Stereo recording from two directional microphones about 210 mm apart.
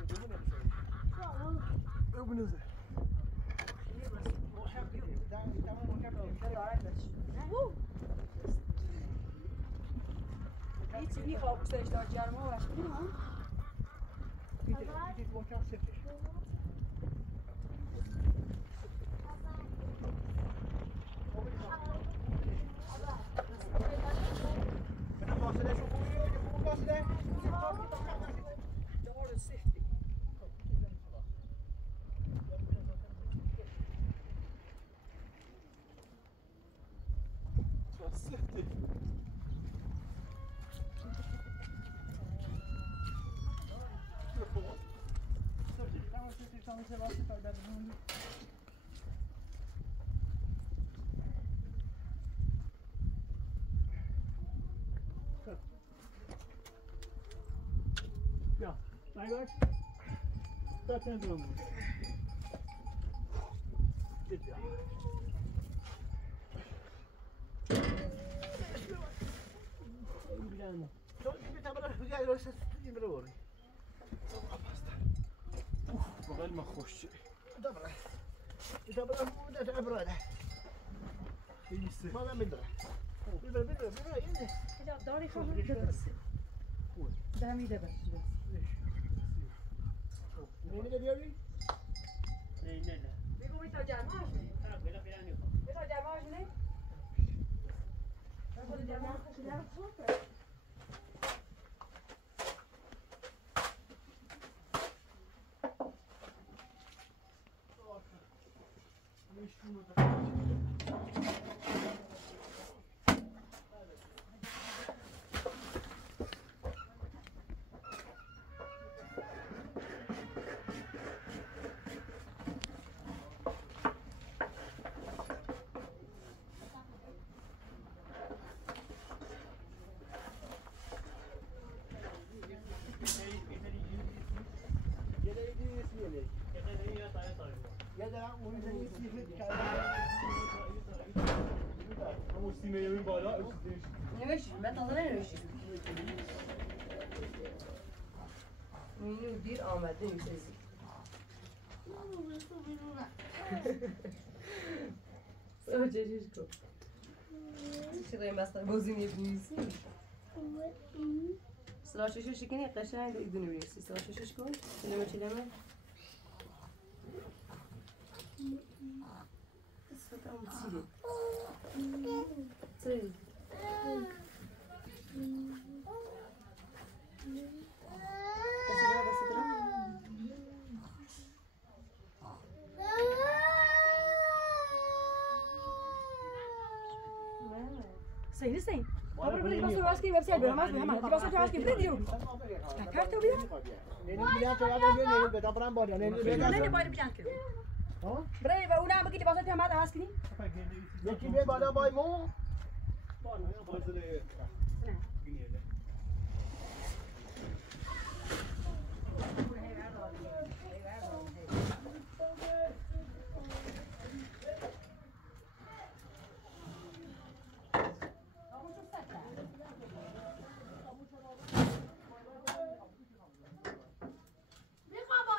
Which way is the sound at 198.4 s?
50° right (ahead or behind).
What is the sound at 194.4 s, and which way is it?
A woman's voice, 40° right (ahead or behind).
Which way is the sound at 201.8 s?
5° left (ahead or behind).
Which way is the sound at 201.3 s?
5° right (ahead or behind).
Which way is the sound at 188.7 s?
45° right (ahead or behind).